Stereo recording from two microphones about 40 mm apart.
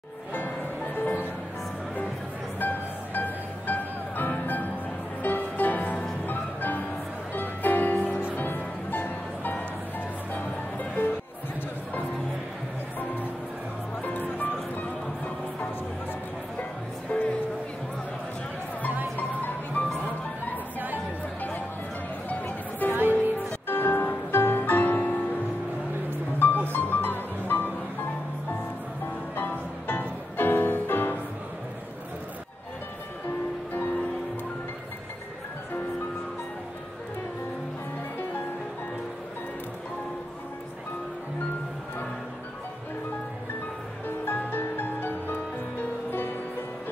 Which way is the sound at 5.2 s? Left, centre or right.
Left.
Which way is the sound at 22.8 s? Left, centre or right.
Right.